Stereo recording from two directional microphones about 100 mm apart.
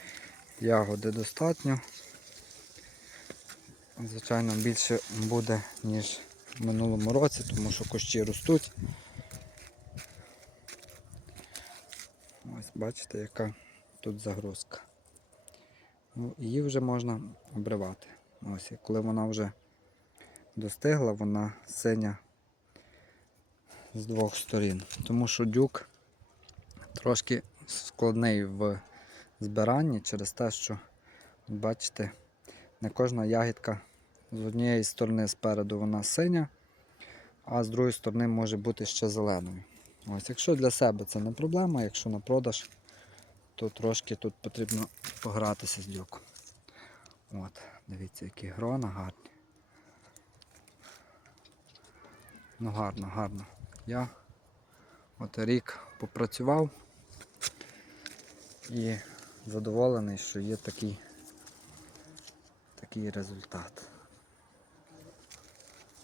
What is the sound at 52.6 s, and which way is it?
Speech, 5° right (ahead or behind).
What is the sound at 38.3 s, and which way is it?
Speech, 45° left (ahead or behind).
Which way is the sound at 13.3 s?
45° left (ahead or behind).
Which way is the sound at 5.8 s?
55° left (ahead or behind).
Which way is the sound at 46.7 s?
10° left (ahead or behind).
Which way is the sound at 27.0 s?
45° left (ahead or behind).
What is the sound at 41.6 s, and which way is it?
Speech, 65° left (ahead or behind).